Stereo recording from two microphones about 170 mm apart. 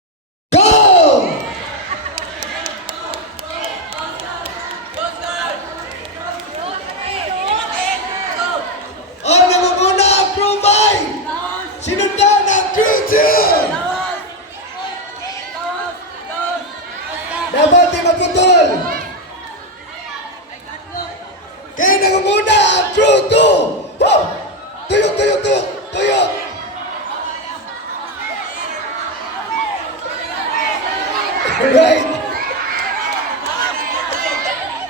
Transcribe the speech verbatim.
Go! Ang namumuna ang crew five! Sinundan ang crew two! Dapat di maputol! Kaya namumuna ang crew two! Oh! Tuyok, tuyok, tuyok! Tuyok! Alright!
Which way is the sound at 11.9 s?
40° left (ahead or behind).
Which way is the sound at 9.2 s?
40° left (ahead or behind).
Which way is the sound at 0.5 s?
40° left (ahead or behind).